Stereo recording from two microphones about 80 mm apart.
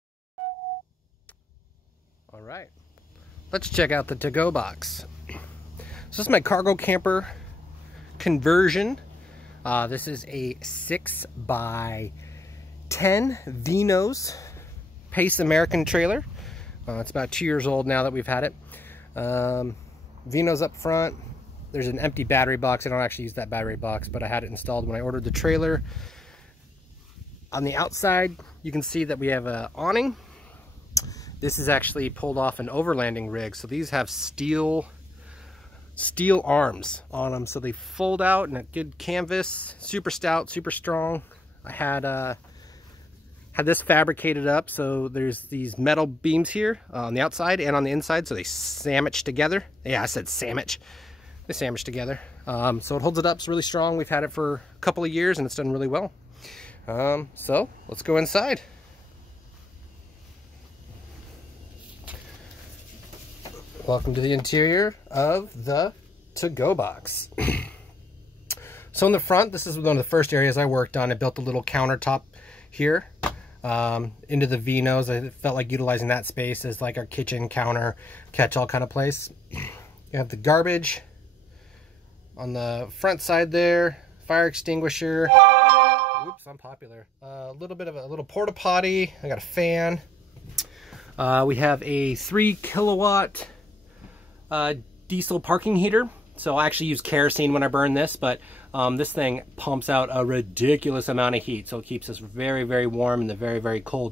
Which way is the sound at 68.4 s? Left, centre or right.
Left.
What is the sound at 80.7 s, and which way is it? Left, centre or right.
Speech, centre.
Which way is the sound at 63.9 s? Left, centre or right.
Left.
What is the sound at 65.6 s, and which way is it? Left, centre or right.
Speech, left.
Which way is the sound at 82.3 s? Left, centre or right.
Centre.